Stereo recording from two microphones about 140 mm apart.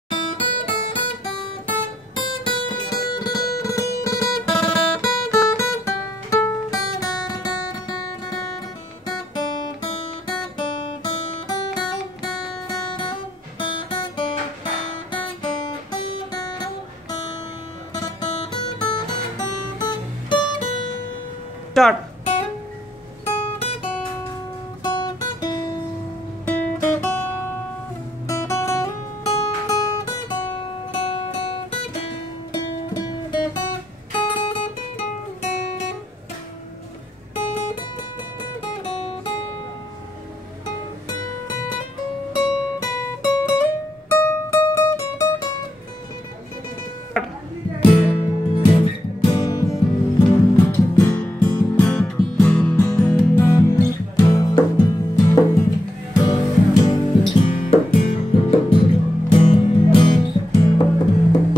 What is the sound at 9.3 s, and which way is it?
Guitar, 30° left (ahead or behind).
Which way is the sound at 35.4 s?
55° left (ahead or behind).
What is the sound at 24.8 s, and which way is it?
Music, 30° left (ahead or behind).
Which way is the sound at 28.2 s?
20° left (ahead or behind).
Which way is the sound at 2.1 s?
35° left (ahead or behind).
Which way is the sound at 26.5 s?
15° left (ahead or behind).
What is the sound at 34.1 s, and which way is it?
Guitar, 35° left (ahead or behind).